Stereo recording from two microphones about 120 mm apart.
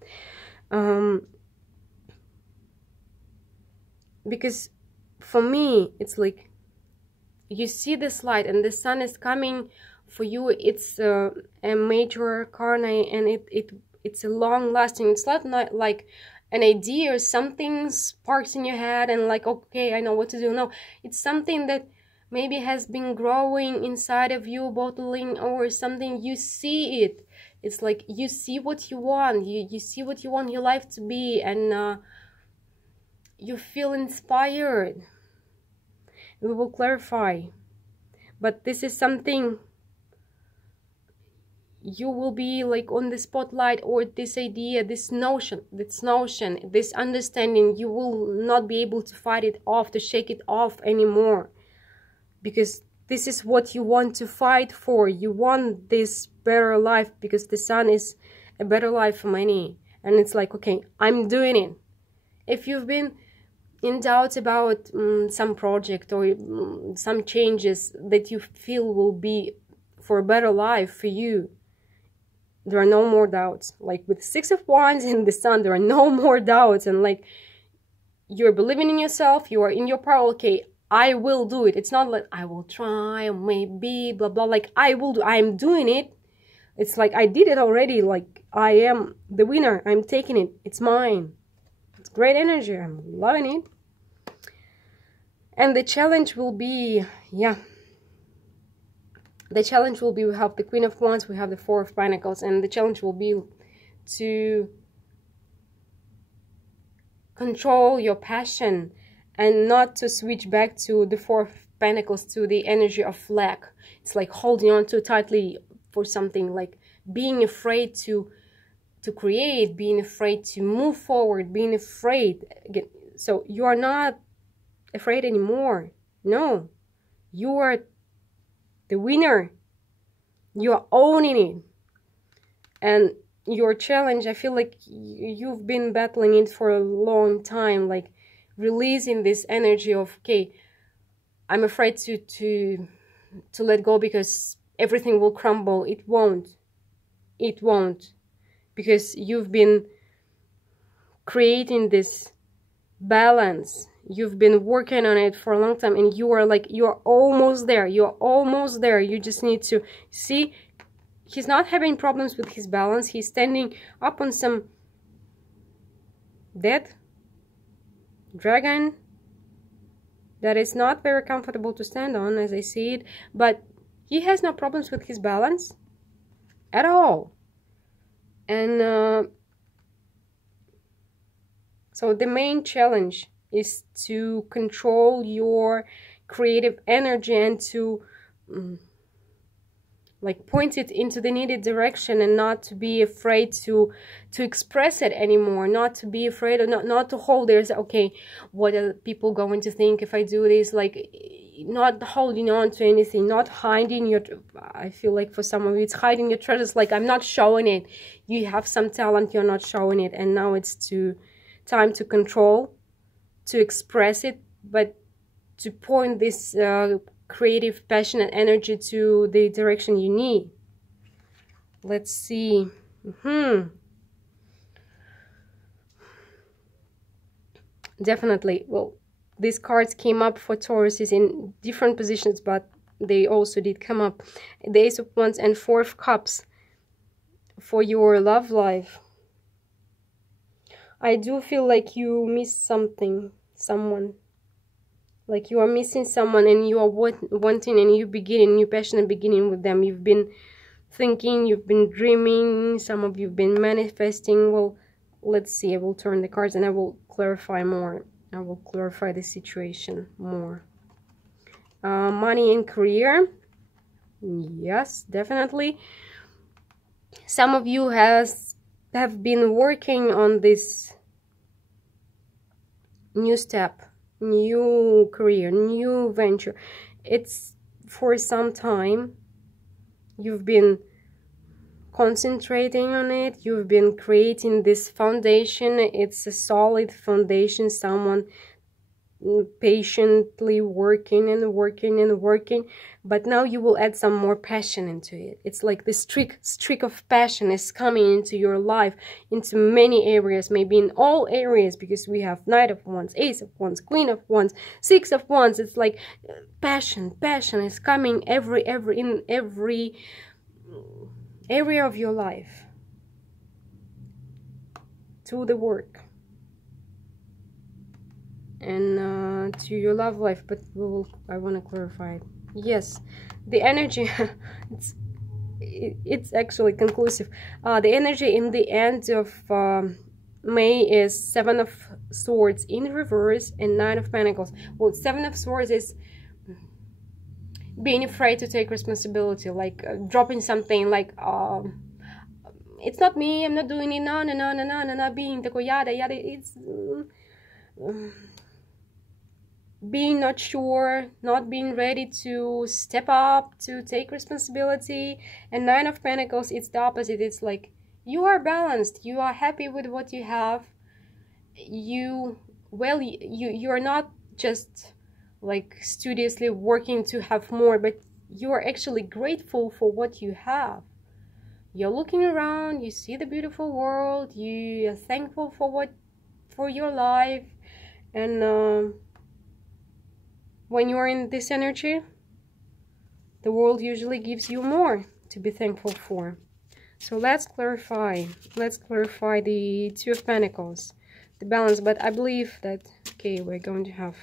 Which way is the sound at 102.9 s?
25° right (ahead or behind).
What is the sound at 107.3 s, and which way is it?
Speech, 15° right (ahead or behind).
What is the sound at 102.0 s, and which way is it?
Speech, 10° right (ahead or behind).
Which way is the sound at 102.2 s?
Centre (ahead or behind).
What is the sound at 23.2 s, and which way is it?
A woman's voice, 15° right (ahead or behind).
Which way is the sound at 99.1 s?
30° right (ahead or behind).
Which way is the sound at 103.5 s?
15° right (ahead or behind).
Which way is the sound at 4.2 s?
20° right (ahead or behind).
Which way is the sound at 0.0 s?
10° right (ahead or behind).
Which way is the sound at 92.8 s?
20° right (ahead or behind).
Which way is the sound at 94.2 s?
30° right (ahead or behind).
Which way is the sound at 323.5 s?
10° right (ahead or behind).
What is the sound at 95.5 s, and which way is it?
Speech, 30° right (ahead or behind).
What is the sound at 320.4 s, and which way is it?
Speech, 35° right (ahead or behind).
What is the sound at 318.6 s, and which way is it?
Speech, centre (ahead or behind).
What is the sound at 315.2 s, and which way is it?
Speech, 20° right (ahead or behind).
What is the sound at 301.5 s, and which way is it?
A woman's voice, 15° right (ahead or behind).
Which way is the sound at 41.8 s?
10° right (ahead or behind).